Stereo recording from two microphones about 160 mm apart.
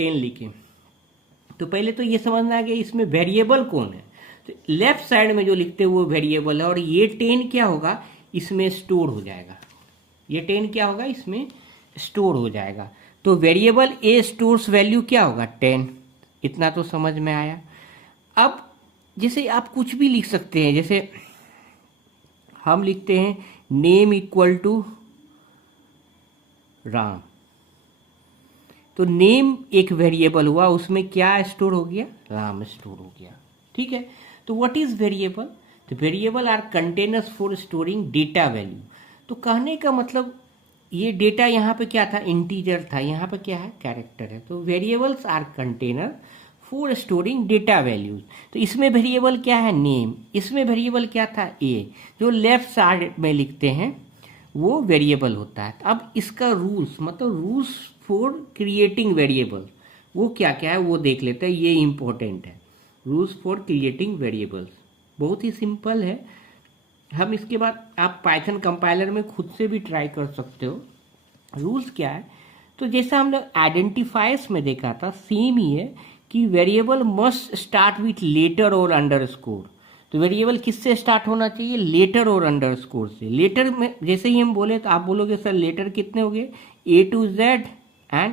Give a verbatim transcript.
Ten लिखें तो पहले तो ये समझना है कि इसमें वेरिएबल कौन है। तो लेफ्ट साइड में जो लिखते हैं वो वेरिएबल है और ये टेन क्या होगा इसमें स्टोर हो जाएगा। ये टेन क्या होगा इसमें स्टोर हो जाएगा। तो वेरिएबल ए स्टोर्स वैल्यू क्या होगा टेन। इतना तो समझ में आया। अब जैसे आप कुछ भी लिख सकते हैं, जैसे हम लिखते हैं नेम इक्वल टू राम, तो नेम एक वेरिएबल हुआ, उसमें क्या स्टोर हो गया राम स्टोर हो गया। ठीक है, तो व्हाट इज वेरिएबल। तो variable are containers for storing data value. तो कहने का मतलब ये डेटा यहाँ पे क्या था इंटीजर था, यहाँ पे क्या है कैरेक्टर है। तो variables are container for storing data values. तो इसमें वेरिएबल क्या है नेम, इसमें वेरिएबल क्या था ए, जो लेफ्ट साइड में लिखते हैं वो वेरिएबल होता है। अब इसका रूल्स मतलब रूल्स फॉर क्रिएटिंग वेरिएबल वो क्या क्या है वो देख लेते हैं, ये इंपॉर्टेंट है। रूल्स फॉर क्रिएटिंग वेरिएबल्स बहुत ही सिंपल है। हम इसके बाद आप पाइथन कंपाइलर में खुद से भी ट्राई कर सकते हो। रूल्स क्या है, तो जैसा हम लोग आइडेंटिफायर्स में देखा था सेम ही है कि variable must start with letter और अंडरस्कोर। तो वेरिएबल किससे स्टार्ट होना चाहिए लेटर और अंडरस्कोर से। लेटर में जैसे ही हम बोले तो आप बोलोगे सर लेटर कितने हो गए ए टू जेड एंड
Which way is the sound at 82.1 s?
45° right (ahead or behind).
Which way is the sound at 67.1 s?
60° right (ahead or behind).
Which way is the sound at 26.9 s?
60° right (ahead or behind).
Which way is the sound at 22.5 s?
60° right (ahead or behind).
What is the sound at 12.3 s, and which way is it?
A man's voice, 45° right (ahead or behind).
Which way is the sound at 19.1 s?
60° right (ahead or behind).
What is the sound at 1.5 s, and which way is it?
A man's voice, 50° right (ahead or behind).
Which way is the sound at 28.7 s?
55° right (ahead or behind).